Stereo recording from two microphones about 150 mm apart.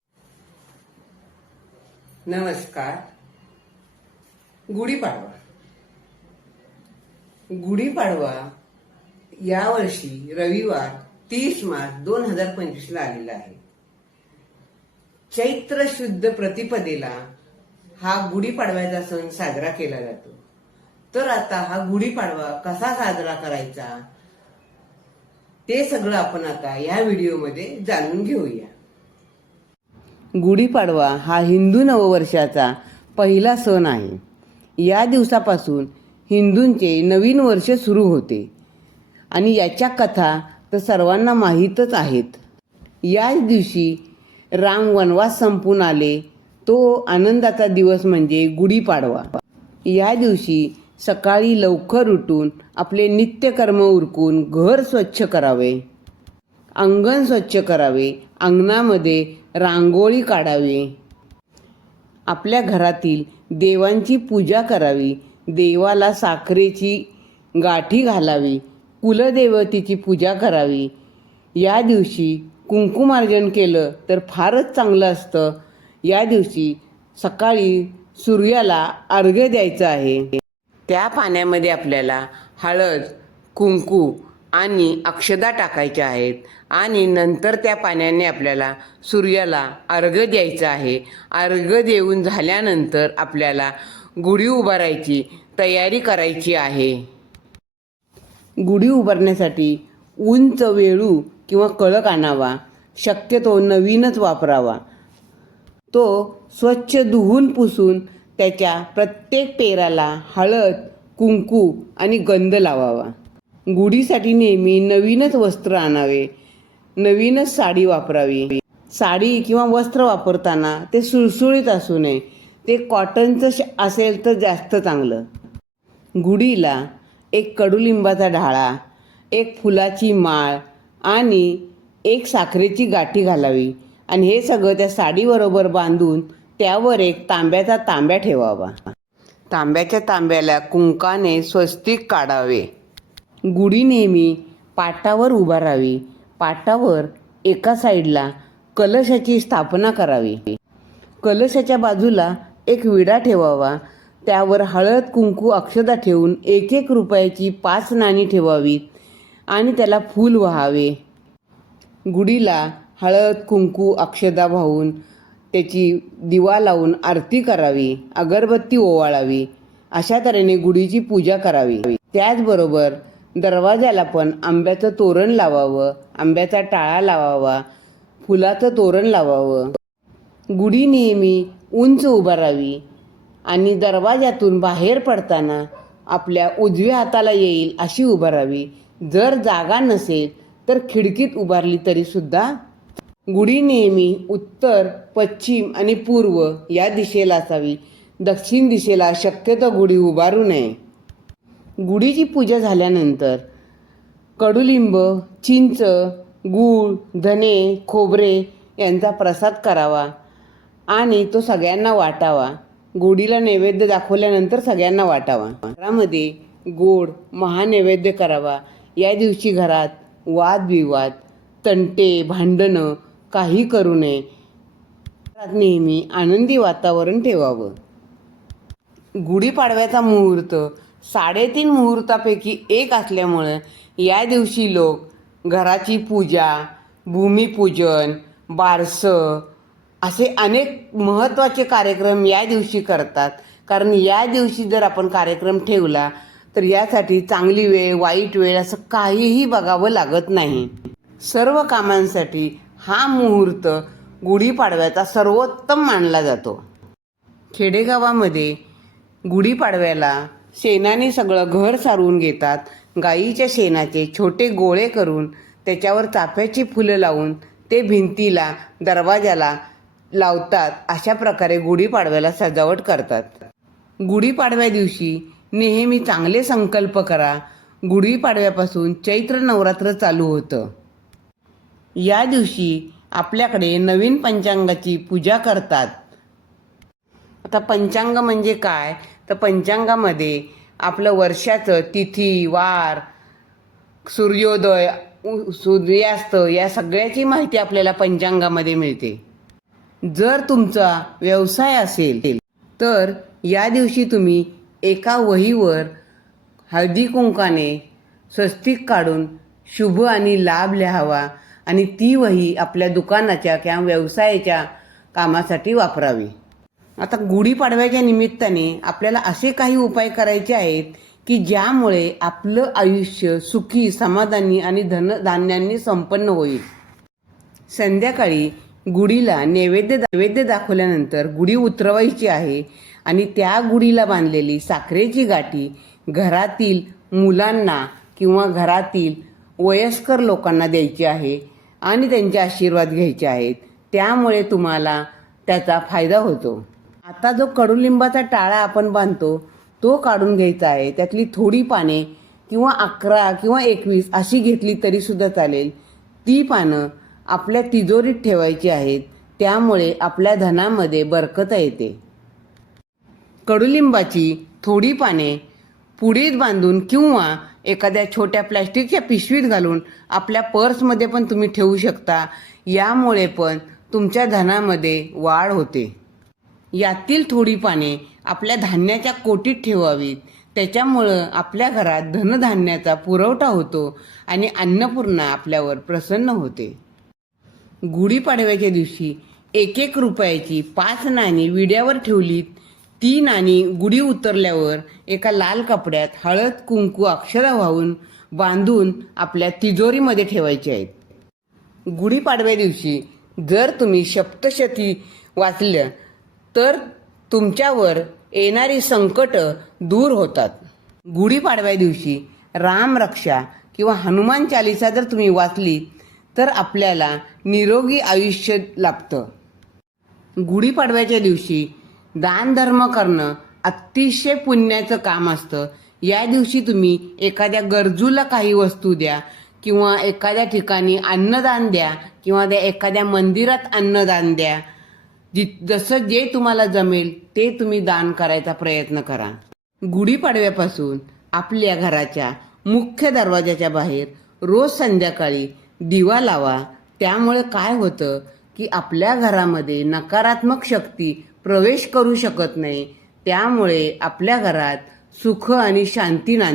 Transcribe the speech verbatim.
नमस्कार. गुढीपाडवा. गुढीपाडवा या वर्षी रविवार तीस मार्च दोन हजार पंचवीस ला आलेला आहे. चैत्र शुद्ध प्रतिपदेला हा गुढीपाडव्याचा सण साजरा केला जातो. तर आता हा गुढीपाडवा कसा साजरा करायचा ते सगळं आपण आता या व्हिडिओमध्ये जाणून घेऊया. गुढीपाडवा हा हिंदू नववर्षाचा पहिला सण आहे. या दिवसापासून हिंदूंचे नवीन वर्ष सुरू होते आणि याच्या कथा तर सर्वांना माहीतच आहेत. याच दिवशी राम वनवास संपून आले. तो आनंदाचा दिवस म्हणजे गुढीपाडवा. या दिवशी सकाळी लवकर उठून आपले नित्यकर्म उरकून घर स्वच्छ करावे, अंगण स्वच्छ करावे, अंगणामध्ये रांगोळी काढावी, आपल्या घरातील देवांची पूजा करावी, देवाला साखरेची गाठी घालावी, कुलदेवतेची पूजा करावी. या दिवशी कुंकुमार्जन केलं तर फारच चांगलं असतं. या दिवशी सकाळी सूर्याला अर्घ्य द्यायचं आहे. त्या पाण्यामध्ये आपल्याला हळद, कुंकू आणि अक्षदा टाकायच्या आहेत आणि नंतर त्या पाण्याने आपल्याला सूर्याला अर्घ्य द्यायचं आहे. अर्घ्य देऊन झाल्यानंतर आपल्याला गुढी उभारायची तयारी करायची आहे. गुढी उभारण्यासाठी उंच वेळू किंवा कळक आणावा. शक्यतो नवीनच वापरावा. तो स्वच्छ धुवून पुसून त्याच्या प्रत्येक पेराला हळद, कुंकू आणि गंध लावावा. गुढीसाठी नेहमी नवीनच वस्त्र आणावे. नवीनच साडी वापरावी. साडी किंवा वस्त्र वापरताना ते सुळसुळीत असू नये. ते कॉटनचं असेल तर जास्त चांगलं. गुढीला एक कडुलिंबाचा ढाळा, एक फुलाची माळ आणि एक साखरेची गाठी घालावी आणि हे सगळं त्या साडीबरोबर बांधून त्यावर एक तांब्याचा तांब्या ठेवावा. तांब्याच्या तांब्याला कुंकाने स्वस्तिक काढावे. गुढी नेहमी पाटावर उभारावी. पाटावर एका साईडला कलशाची स्थापना करावी. कलशाच्या बाजूला एक विडा ठेवावा. त्यावर हळद, कुंकू, अक्षदा ठेवून एक एक रुपयाची पाच नाणी ठेवावीत आणि त्याला फूल वाहावे. गुढीला हळद, कुंकू, अक्षदा वाहून त्याची दिवा लावून आरती करावी. अगरबत्ती ओवाळावी. अशा तऱ्हेने गुढीची पूजा करावी. त्याचबरोबर दरवाजाला पण आंब्याचं तोरण लावावं, आंब्याचा टाळा लावावा, फुलाचं तोरण लावावं. गुढी नेहमी उंच उभारावी आणि दरवाजातून बाहेर पडताना आपल्या उजव्या हाताला येईल अशी उभारावी. जर जागा नसेल तर खिडकीत उभारली तरी सुद्धा. गुढी नेहमी उत्तर, पश्चिम आणि पूर्व या दिशेला असावी. दक्षिण दिशेला शक्यतो गुढी उभारू नये. गुढीची पूजा झाल्यानंतर कडुलिंब, चिंच, गूळ, धने, खोबरे यांचा प्रसाद करावा आणि तो सगळ्यांना वाटावा. गुढीला नैवेद्य दाखवल्यानंतर सगळ्यांना वाटावा. घरामध्ये गोड महानैवेद्य करावा. या दिवशी घरात वादविवाद, तंटे, भांडणं काही करू नये. घरात नेहमी आनंदी वातावरण ठेवावं. गुढीपाडव्याचा मुहूर्त साडेतीन मुहूर्तापैकी एक असल्यामुळे या दिवशी लोक घराची पूजा, भूमिपूजन, बारसं असे अनेक महत्त्वाचे कार्यक्रम या दिवशी करतात. कारण या दिवशी जर आपण कार्यक्रम ठेवला तर यासाठी चांगली वेळ, वाईट वेळ असं काहीही बघावं लागत नाही. सर्व कामांसाठी हा मुहूर्त गुढीपाडव्याचा सर्वोत्तम मानला जातो. खेडेगावामध्ये गुढीपाडव्याला शेणाने सगळं घर सारवून घेतात. गाईच्या शेणाचे छोटे गोळे करून त्याच्यावर चाफ्याची फुलं लावून ते भिंतीला, दरवाजाला लावतात. अशा प्रकारे गुढीपाडव्याला सजावट करतात. गुढीपाडव्या दिवशी नेहमी चांगले संकल्प करा. गुढीपाडव्यापासून चैत्र नवरात्र चालू होतं. या दिवशी आपल्याकडे नवीन पंचांगाची पूजा करतात. आता पंचांग म्हणजे काय तर पंचांगामध्ये आपलं वर्षाचं तिथी, वार, सूर्योदय, सूर्यास्त या सगळ्याची माहिती आपल्याला पंचांगामध्ये मिळते. जर तुमचा व्यवसाय असेल तर या दिवशी तुम्ही एका वहीवर हळदी कुंकाने स्वस्तिक काढून शुभ आणि लाभ लिहावा आणि ती वही आपल्या दुकानाच्या किंवा व्यवसायाच्या कामासाठी वापरावी. आता गुढीपाडव्याच्या निमित्ताने आपल्याला असे काही उपाय करायचे आहेत की ज्यामुळे आपलं आयुष्य सुखी, समाधानी आणि धनधान्यांनी संपन्न होईल. संध्याकाळी गुढीला नैवेद्य नैवेद्य दाखवल्यानंतर गुढी उतरवायची आहे आणि त्या गुढीला बांधलेली साखरेची गाठी घरातील मुलांना किंवा घरातील वयस्कर लोकांना द्यायची आहे आणि त्यांचे आशीर्वाद घ्यायचे आहेत. त्यामुळे तुम्हाला त्याचा फायदा होतो. आता जो कडुलिंबाचा टाळा आपण बांधतो तो काढून घ्यायचा आहे. त्यातली थोडी पाने किंवा अकरा किंवा एकवीस अशी घेतली तरी सुद्धा चालेल. ती पानं आपल्या तिजोरीत ठेवायची आहेत. त्यामुळे आपल्या धनामध्ये बरकत येते. कडुलिंबाची थोडी पाने पुडीत बांधून किंवा एखाद्या छोट्या प्लॅस्टिकच्या पिशवीत घालून आपल्या पर्समध्ये पण तुम्ही ठेवू शकता. यामुळे पण तुमच्या धनामध्ये वाढ होते. यातील थोडी पाने आपल्या धान्याच्या कोटीत ठेवावीत. त्याच्यामुळं आपल्या घरात धनधान्याचा पुरवठा होतो आणि अन्नपूर्णा आपल्यावर प्रसन्न होते. गुढीपाडव्याच्या दिवशी एक एक रुपयाची पाच नाणी विड्यावर ठेवलीत. ती नाणी गुढी उतरल्यावर एका लाल कपड्यात हळद, कुंकू, अक्षता वाहून बांधून आपल्या तिजोरीमध्ये ठेवायची आहेत. गुढीपाडव्या दिवशी जर तुम्ही सप्तशती वाचलं तर तुमच्यावर येणारी संकट दूर होतात. गुढीपाडव्या दिवशी रामरक्षा किंवा हनुमान चालिसा जर तुम्ही वाचली तर आपल्याला निरोगी आयुष्य लाभतं. गुढीपाडव्याच्या दिवशी दानधर्म करणं अतिशय पुण्याचं काम असतं. या दिवशी तुम्ही एखाद्या गरजूला काही वस्तू द्या किंवा एखाद्या ठिकाणी अन्नदान द्या किंवा त्या एखाद्या मंदिरात अन्नदान द्या. जि जसं जे तुम्हाला जमेल ते तुम्ही दान करायचा प्रयत्न करा. गुढीपाडव्यापासून आपल्या घराच्या मुख्य दरवाजाच्या बाहेर रोज संध्याकाळी दिवा लावा. त्यामुळे काय होतं की आपल्या घरामध्ये नकारात्मक शक्ती प्रवेश करू शकत नाही. त्यामुळे आपल्या घरात सुख आणि शांती नांदेल.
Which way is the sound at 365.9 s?
30° right (ahead or behind).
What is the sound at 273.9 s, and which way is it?
A woman's voice, 30° right (ahead or behind).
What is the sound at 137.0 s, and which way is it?
A woman's voice, 30° right (ahead or behind).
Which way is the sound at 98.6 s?
20° right (ahead or behind).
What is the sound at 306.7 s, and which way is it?
Speech, 20° right (ahead or behind).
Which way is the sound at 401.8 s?
20° right (ahead or behind).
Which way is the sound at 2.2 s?
Centre (ahead or behind).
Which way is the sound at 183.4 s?
30° right (ahead or behind).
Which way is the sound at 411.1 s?
25° right (ahead or behind).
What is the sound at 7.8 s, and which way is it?
Speech, centre (ahead or behind).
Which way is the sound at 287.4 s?
25° right (ahead or behind).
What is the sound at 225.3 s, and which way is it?
Speech, 30° right (ahead or behind).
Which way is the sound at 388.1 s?
35° right (ahead or behind).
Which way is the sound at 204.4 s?
25° right (ahead or behind).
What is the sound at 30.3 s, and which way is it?
Speech, 20° right (ahead or behind).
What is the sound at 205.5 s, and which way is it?
A woman's voice, 25° right (ahead or behind).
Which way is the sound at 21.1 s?
5° left (ahead or behind).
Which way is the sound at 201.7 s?
25° right (ahead or behind).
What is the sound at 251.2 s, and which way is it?
A woman's voice, 25° right (ahead or behind).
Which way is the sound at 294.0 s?
30° right (ahead or behind).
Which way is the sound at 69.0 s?
25° right (ahead or behind).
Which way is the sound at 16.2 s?
Centre (ahead or behind).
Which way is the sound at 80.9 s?
40° right (ahead or behind).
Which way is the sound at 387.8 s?
30° right (ahead or behind).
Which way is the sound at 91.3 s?
35° right (ahead or behind).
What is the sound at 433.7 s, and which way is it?
A woman's voice, 35° right (ahead or behind).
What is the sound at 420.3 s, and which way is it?
A woman's voice, 25° right (ahead or behind).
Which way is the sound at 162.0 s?
30° right (ahead or behind).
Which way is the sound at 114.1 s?
25° right (ahead or behind).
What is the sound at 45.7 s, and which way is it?
Speech, 25° right (ahead or behind).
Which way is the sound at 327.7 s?
20° right (ahead or behind).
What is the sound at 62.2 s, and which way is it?
Speech, 25° right (ahead or behind).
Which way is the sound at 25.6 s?
5° left (ahead or behind).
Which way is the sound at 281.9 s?
30° right (ahead or behind).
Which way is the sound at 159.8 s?
25° right (ahead or behind).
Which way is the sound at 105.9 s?
25° right (ahead or behind).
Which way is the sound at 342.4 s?
25° right (ahead or behind).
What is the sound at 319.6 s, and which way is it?
Speech, 30° right (ahead or behind).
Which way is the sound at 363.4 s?
20° right (ahead or behind).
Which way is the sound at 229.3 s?
25° right (ahead or behind).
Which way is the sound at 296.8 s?
30° right (ahead or behind).